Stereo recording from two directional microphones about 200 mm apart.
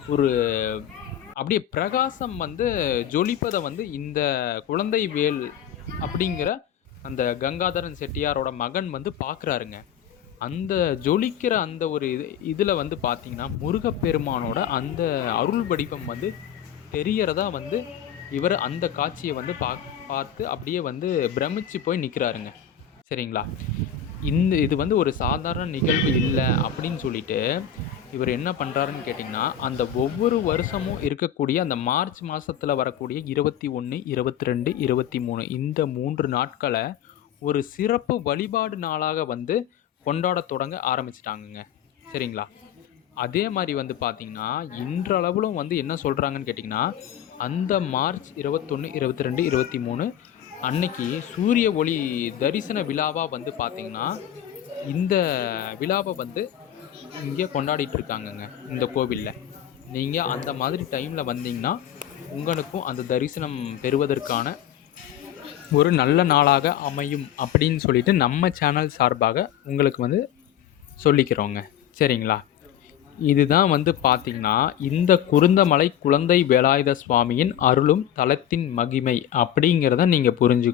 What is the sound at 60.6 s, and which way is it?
Speech, 45° left (ahead or behind).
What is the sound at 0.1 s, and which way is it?
A man's voice, 40° left (ahead or behind).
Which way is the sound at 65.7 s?
55° left (ahead or behind).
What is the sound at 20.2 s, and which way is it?
Speech, 40° left (ahead or behind).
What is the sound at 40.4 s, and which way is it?
A man's voice, 45° left (ahead or behind).